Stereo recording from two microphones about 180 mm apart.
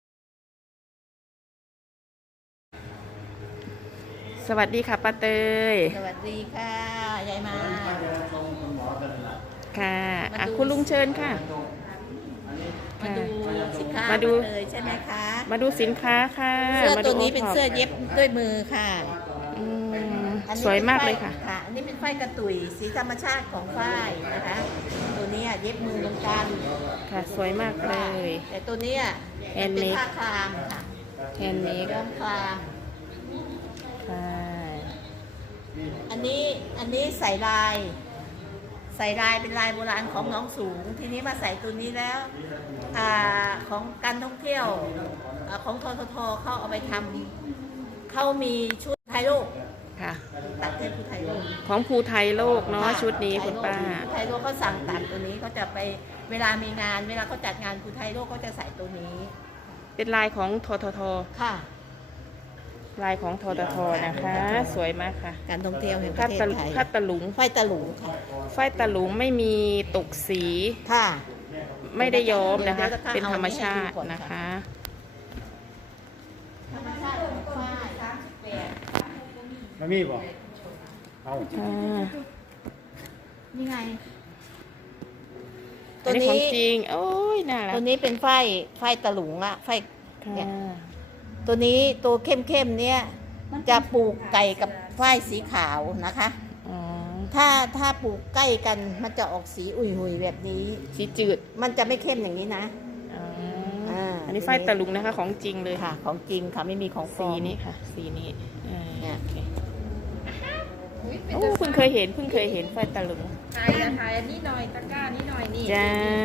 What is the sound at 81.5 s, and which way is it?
Speech, 10° left (ahead or behind).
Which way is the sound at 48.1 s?
10° left (ahead or behind).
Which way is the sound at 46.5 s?
10° left (ahead or behind).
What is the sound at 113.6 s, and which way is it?
A woman's voice, 55° right (ahead or behind).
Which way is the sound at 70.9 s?
15° left (ahead or behind).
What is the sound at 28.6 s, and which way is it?
A woman's voice, 5° left (ahead or behind).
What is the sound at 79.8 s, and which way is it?
A man's voice, 55° right (ahead or behind).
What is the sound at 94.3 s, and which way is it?
A woman's voice, 25° right (ahead or behind).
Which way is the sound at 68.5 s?
5° left (ahead or behind).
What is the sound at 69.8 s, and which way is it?
A woman's voice, centre (ahead or behind).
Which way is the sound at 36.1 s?
25° left (ahead or behind).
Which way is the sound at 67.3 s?
35° left (ahead or behind).